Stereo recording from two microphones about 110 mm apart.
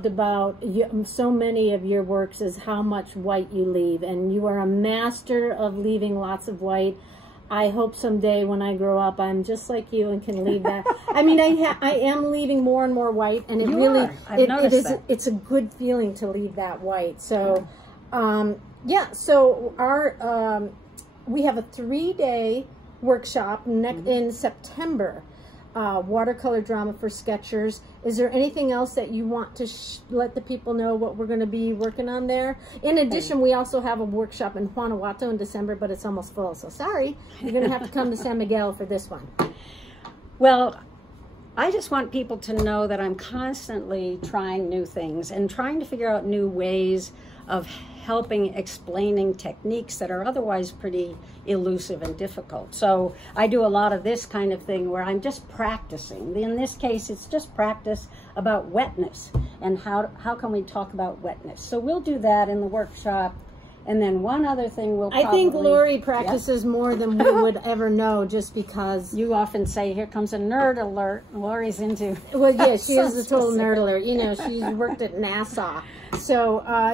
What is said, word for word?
about you, so many of your works is how much white you leave, and you are a master of leaving lots of white. I hope someday when I grow up, I'm just like you and can leave that. I mean, I ha I am leaving more and more white, and it you really it, it is that. It's a good feeling to leave that white. So, yeah. Um, yeah. So our um, we have a three day workshop ne mm-hmm. in September. Uh, watercolor drama for Sketchers. Is there anything else that you want to sh let the people know what we're going to be working on there? In addition, we also have a workshop in Guanajuato in December, but it's almost full. So sorry, you're going to have to come to San Miguel for this one. Well, I just want people to know that I'm constantly trying new things and trying to figure out new ways of helping explaining techniques that are otherwise pretty elusive and difficult. So I do a lot of this kind of thing where I'm just practicing. In this case, it's just practice about wetness and how, how can we talk about wetness. So we'll do that in the workshop. And then one other thing we'll probably... I think Lori practices yeah. more than we would ever know, just because... You often say, here comes a nerd alert. Lori's into... Well, yeah, she is a total nerd alert. You know, she's worked at NASA. So, uh,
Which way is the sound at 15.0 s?
30° right (ahead or behind).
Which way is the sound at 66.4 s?
35° right (ahead or behind).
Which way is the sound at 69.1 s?
Centre (ahead or behind).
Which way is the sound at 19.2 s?
30° right (ahead or behind).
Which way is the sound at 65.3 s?
65° right (ahead or behind).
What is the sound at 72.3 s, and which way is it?
A woman's voice, 30° right (ahead or behind).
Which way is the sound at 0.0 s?
60° right (ahead or behind).